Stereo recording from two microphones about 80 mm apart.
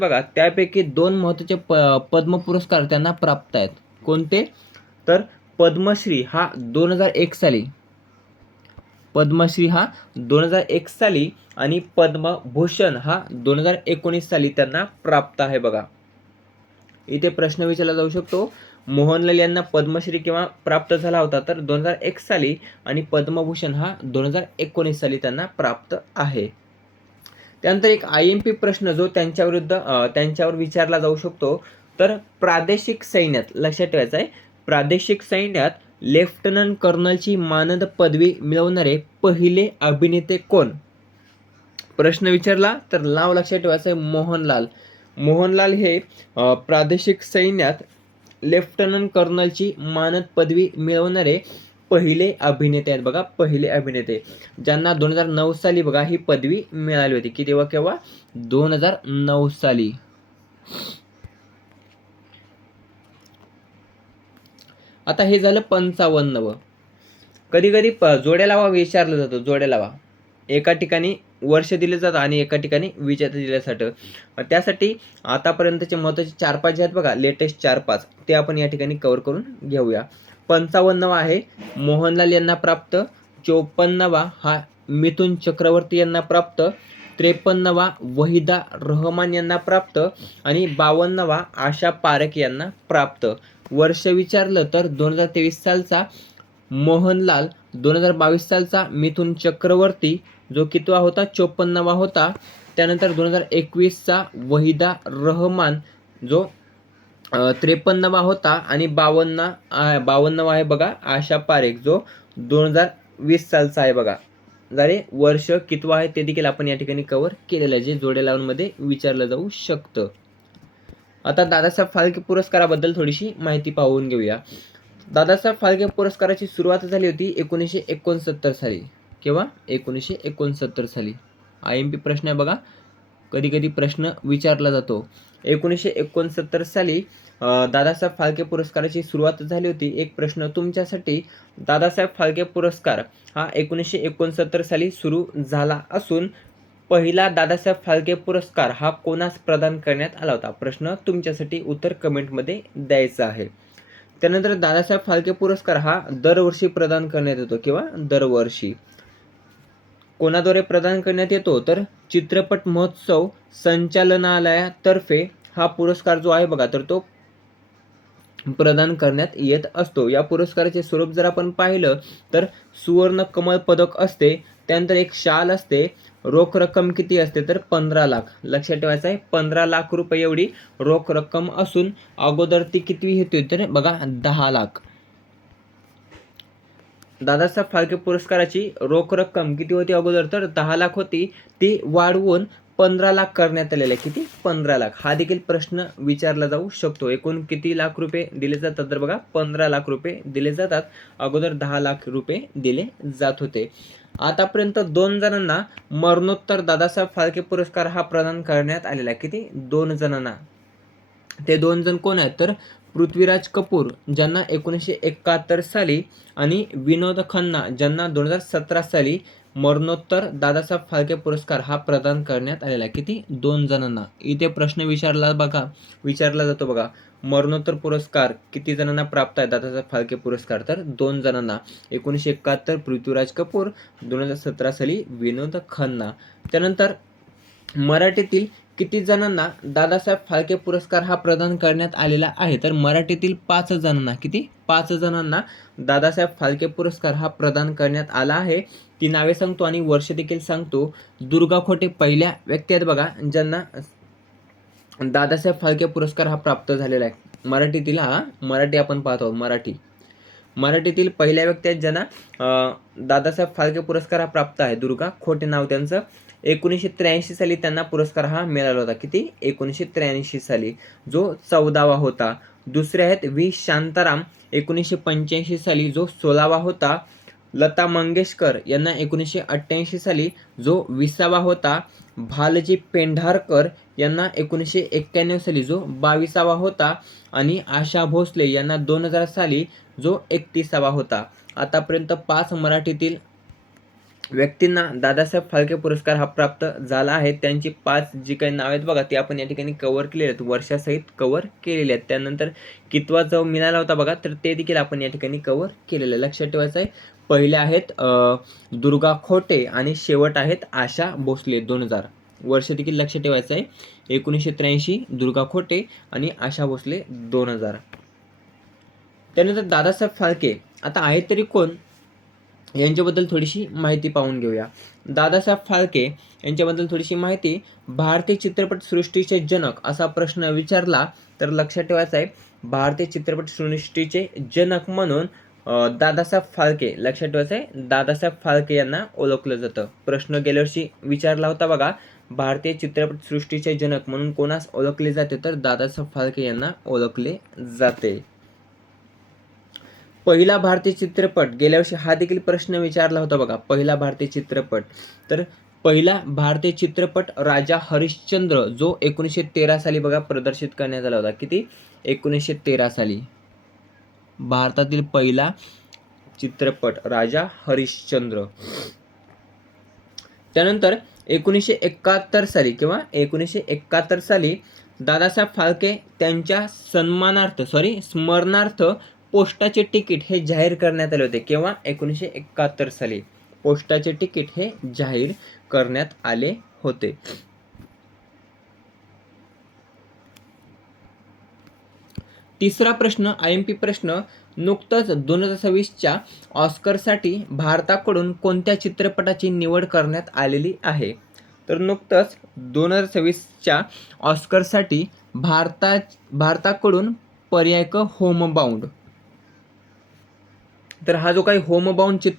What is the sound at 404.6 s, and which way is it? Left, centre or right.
Speech, left.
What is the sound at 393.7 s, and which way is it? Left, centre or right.
Speech, left.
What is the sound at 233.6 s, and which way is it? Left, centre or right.
Speech, left.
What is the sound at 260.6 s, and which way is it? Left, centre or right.
Speech, left.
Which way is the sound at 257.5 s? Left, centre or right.
Left.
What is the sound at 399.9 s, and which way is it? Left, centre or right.
Speech, left.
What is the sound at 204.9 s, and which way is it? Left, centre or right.
Speech, left.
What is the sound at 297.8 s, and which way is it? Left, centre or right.
Speech, left.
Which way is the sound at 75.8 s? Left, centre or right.
Left.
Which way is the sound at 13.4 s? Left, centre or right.
Left.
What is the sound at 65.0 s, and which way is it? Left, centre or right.
Speech, left.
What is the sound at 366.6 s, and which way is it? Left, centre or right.
Speech, left.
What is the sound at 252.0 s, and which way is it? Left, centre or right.
Speech, left.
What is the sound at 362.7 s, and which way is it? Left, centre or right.
Speech, left.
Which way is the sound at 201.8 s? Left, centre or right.
Left.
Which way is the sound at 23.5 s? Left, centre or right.
Left.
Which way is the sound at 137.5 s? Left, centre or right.
Left.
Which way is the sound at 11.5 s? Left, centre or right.
Left.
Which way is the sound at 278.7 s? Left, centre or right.
Left.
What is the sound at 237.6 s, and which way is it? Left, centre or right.
Speech, left.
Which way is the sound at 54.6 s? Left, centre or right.
Left.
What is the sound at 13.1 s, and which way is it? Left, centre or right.
Speech, left.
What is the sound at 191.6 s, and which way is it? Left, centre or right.
Speech, left.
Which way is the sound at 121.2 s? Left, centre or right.
Left.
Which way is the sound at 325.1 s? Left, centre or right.
Left.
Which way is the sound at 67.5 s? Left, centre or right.
Left.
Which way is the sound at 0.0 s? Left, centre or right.
Centre.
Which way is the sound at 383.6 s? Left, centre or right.
Left.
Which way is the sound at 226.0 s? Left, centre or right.
Left.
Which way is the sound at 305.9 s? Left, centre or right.
Left.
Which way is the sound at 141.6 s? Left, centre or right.
Left.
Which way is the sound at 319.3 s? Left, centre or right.
Left.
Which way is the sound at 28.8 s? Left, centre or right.
Left.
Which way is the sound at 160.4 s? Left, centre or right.
Left.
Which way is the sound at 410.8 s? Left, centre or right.
Left.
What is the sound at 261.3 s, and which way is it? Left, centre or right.
Speech, left.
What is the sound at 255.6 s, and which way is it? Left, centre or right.
Speech, left.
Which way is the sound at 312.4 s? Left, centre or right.
Left.